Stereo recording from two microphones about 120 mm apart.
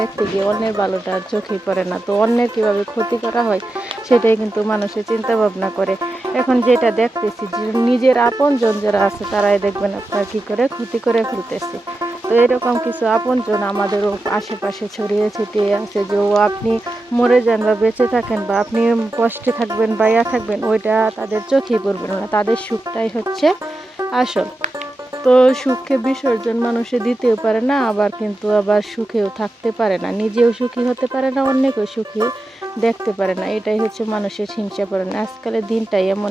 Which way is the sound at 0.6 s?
25° left (ahead or behind).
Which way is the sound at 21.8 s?
20° left (ahead or behind).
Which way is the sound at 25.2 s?
10° left (ahead or behind).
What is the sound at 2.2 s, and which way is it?
Speech, 20° left (ahead or behind).